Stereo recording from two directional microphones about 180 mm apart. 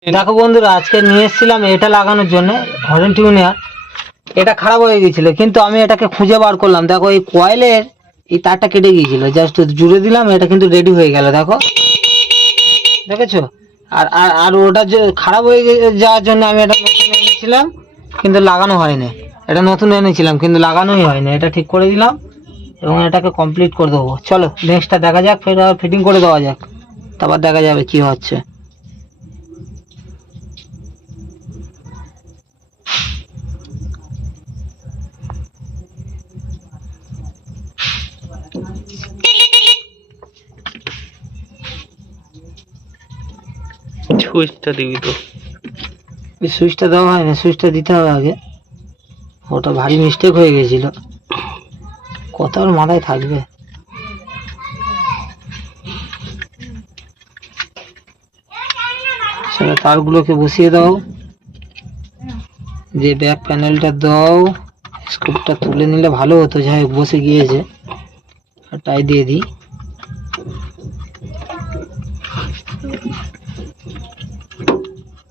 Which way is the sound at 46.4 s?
15° right (ahead or behind).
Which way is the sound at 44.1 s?
10° left (ahead or behind).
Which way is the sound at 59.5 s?
20° right (ahead or behind).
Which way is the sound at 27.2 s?
25° right (ahead or behind).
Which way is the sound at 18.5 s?
10° left (ahead or behind).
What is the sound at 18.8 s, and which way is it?
A man's voice, centre (ahead or behind).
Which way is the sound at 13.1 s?
20° right (ahead or behind).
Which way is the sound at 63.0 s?
30° right (ahead or behind).